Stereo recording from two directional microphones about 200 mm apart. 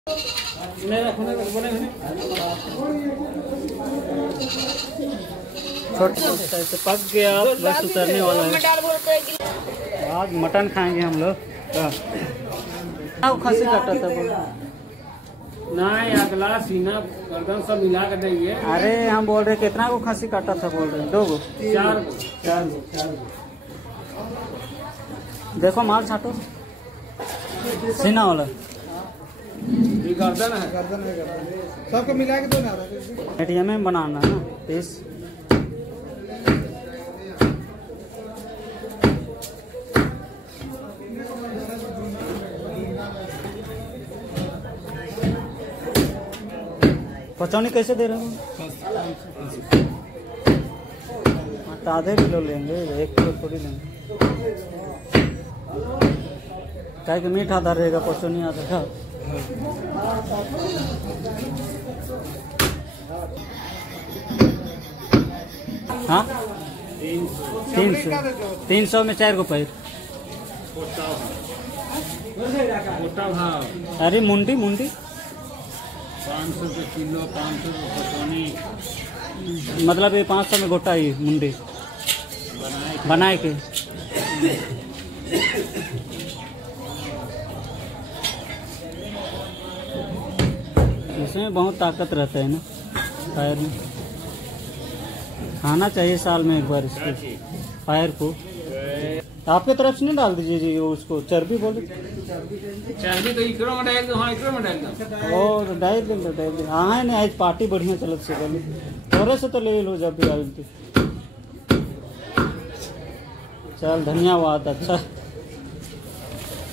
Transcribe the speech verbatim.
पक गया, बस उतरने वाला है। आज मटन खाएंगे हम लोग। खसी काटा था ना या गिलास सीना गर्दन सब मिला कर देंगे। अरे हम बोल रहे कितना को खसी काटा था बोल रहे? दो गो चार चार देखो माल छाटो सीना वाला ये गर्दन है, गर्दन है, गर्दन सबको मिला के दो ना। एटीएम में बनाना ना पीस। पचौनी कैसे दे रहे हो? आधे किलो लेंगे, एक किलो थोड़ी लेंगे। क्या कि मीठा आधा रहेगा, पचौनी आधा का। हाँ तीन सौ तीन सौ में चार को पैर। अरे मुंडी मुंडी पाँच सौ के किलो, पाँच सौ के पचौनी। मतलब ये पाँच सौ में गोटा ही मुंडी बनाए के। इसमें बहुत ताकत रहता है ना पैर में। खाना चाहिए साल में एक बार इसको पैर को। आपके तरफ से नहीं डाल दीजिए जी उसको चर्बी बोले। चर्बी तो इकरो में डाल दो। हाँ इकरो में डाल दो और डाल दे डाल दे। हाँ नहीं आज पार्टी बढ़िया चलत से पहले थोड़े से तो ले लो जब भी आए तो। चल धन्यवाद। अच्छा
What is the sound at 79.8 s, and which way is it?
Speech, 20° left (ahead or behind).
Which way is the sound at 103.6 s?
15° left (ahead or behind).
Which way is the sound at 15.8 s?
10° right (ahead or behind).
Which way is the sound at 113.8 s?
25° left (ahead or behind).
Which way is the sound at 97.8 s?
15° left (ahead or behind).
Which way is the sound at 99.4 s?
25° left (ahead or behind).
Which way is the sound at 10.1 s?
5° left (ahead or behind).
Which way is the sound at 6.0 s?
15° left (ahead or behind).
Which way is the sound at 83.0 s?
10° left (ahead or behind).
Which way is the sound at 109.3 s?
25° left (ahead or behind).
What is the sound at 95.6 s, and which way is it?
Speech, 15° left (ahead or behind).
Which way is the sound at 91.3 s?
20° left (ahead or behind).